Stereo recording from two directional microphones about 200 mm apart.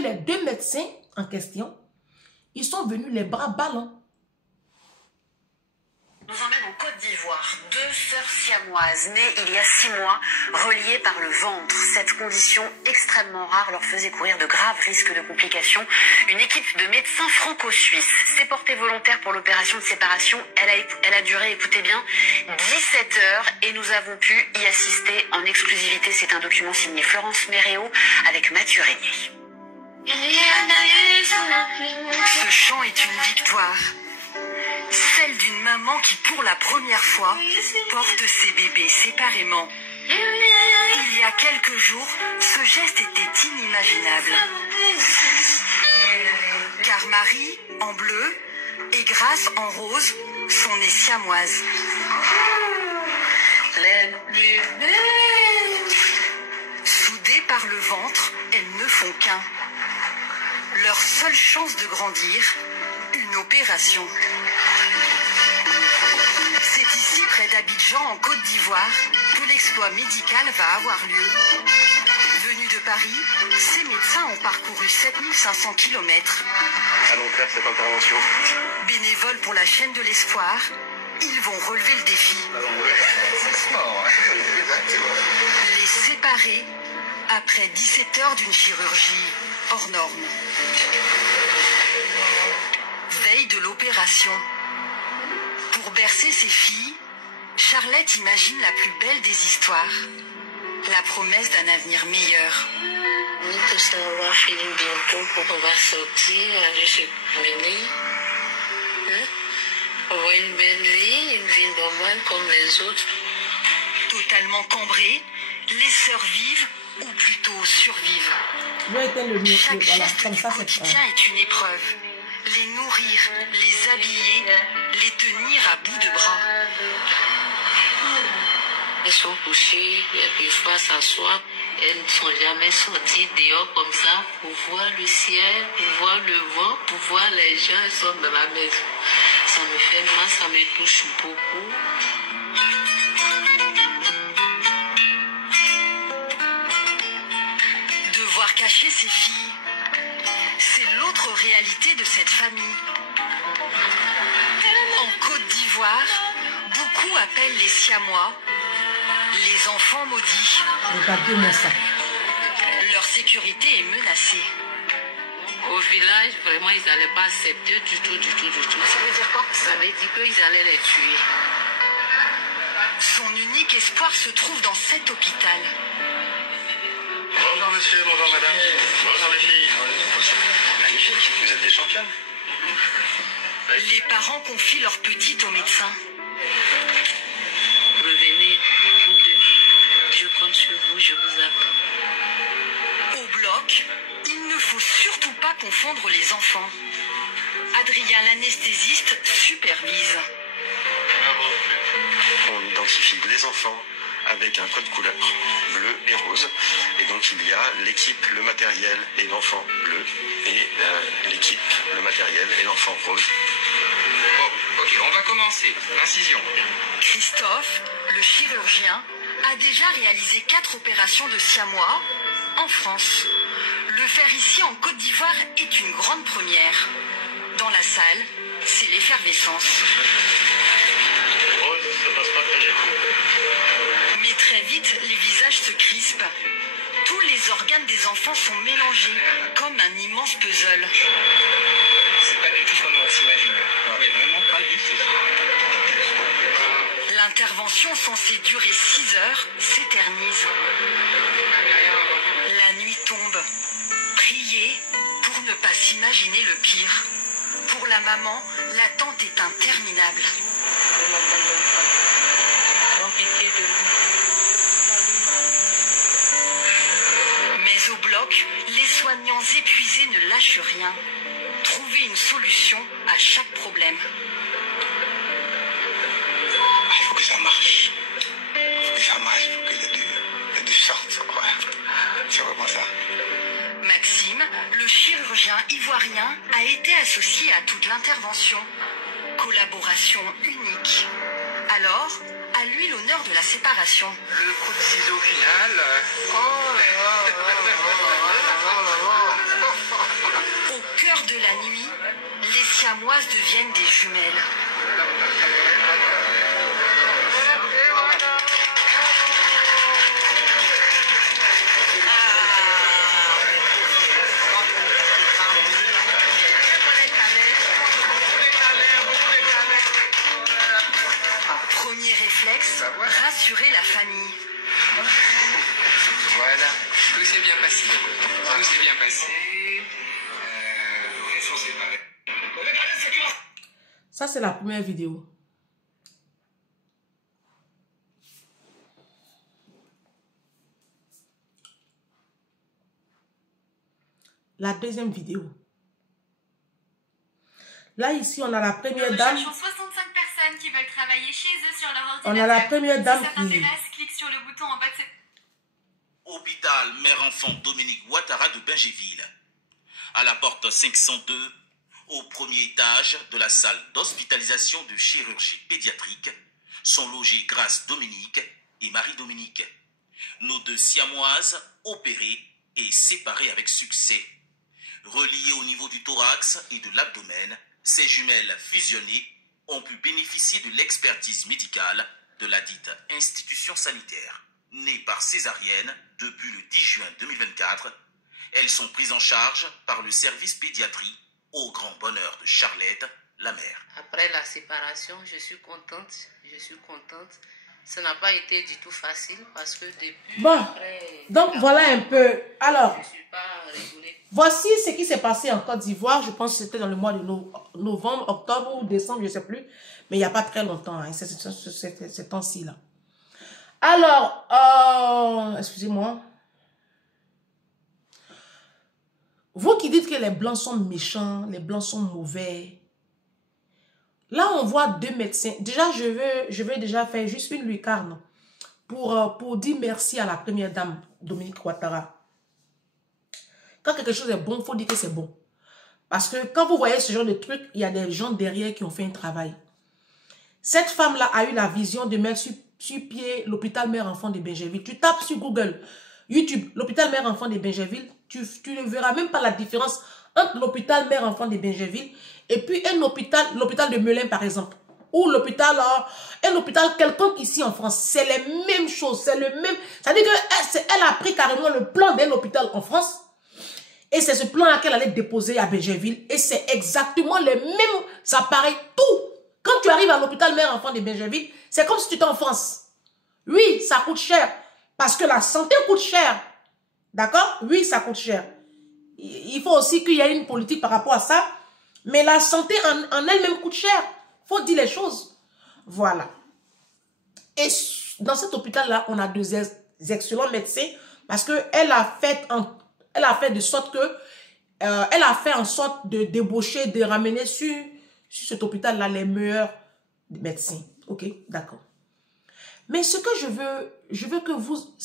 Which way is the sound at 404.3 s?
5° left (ahead or behind).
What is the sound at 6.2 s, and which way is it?
Speech, 25° left (ahead or behind).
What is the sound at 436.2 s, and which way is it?
A woman's voice, 5° left (ahead or behind).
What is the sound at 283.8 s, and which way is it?
A woman's voice, 25° left (ahead or behind).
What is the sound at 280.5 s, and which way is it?
Radio, 25° left (ahead or behind).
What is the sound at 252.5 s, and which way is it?
Music, 25° left (ahead or behind).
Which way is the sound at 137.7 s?
25° left (ahead or behind).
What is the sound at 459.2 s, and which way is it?
A woman's voice, 5° left (ahead or behind).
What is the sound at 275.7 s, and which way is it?
Music, 25° left (ahead or behind).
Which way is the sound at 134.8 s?
30° left (ahead or behind).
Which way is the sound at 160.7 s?
25° left (ahead or behind).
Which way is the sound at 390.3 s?
20° left (ahead or behind).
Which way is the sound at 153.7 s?
20° left (ahead or behind).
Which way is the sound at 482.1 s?
10° left (ahead or behind).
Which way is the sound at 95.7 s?
20° left (ahead or behind).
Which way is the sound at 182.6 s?
25° left (ahead or behind).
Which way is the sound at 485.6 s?
Centre (ahead or behind).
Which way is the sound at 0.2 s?
5° left (ahead or behind).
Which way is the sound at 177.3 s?
25° left (ahead or behind).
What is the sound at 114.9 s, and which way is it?
Music, 30° left (ahead or behind).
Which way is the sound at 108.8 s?
25° left (ahead or behind).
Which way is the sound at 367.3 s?
20° left (ahead or behind).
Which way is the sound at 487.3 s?
Centre (ahead or behind).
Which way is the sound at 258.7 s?
20° left (ahead or behind).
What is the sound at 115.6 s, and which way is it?
Speech, 35° left (ahead or behind).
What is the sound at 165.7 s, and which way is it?
A woman's voice, 25° left (ahead or behind).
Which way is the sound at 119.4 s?
20° left (ahead or behind).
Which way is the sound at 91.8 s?
20° left (ahead or behind).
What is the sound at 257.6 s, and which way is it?
Speech, 20° left (ahead or behind).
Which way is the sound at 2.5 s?
5° left (ahead or behind).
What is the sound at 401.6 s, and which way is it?
A man's voice, 15° left (ahead or behind).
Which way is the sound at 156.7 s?
20° left (ahead or behind).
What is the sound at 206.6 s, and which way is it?
Speech, 30° left (ahead or behind).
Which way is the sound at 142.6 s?
25° left (ahead or behind).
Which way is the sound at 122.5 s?
20° left (ahead or behind).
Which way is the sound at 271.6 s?
30° left (ahead or behind).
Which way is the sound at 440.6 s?
5° left (ahead or behind).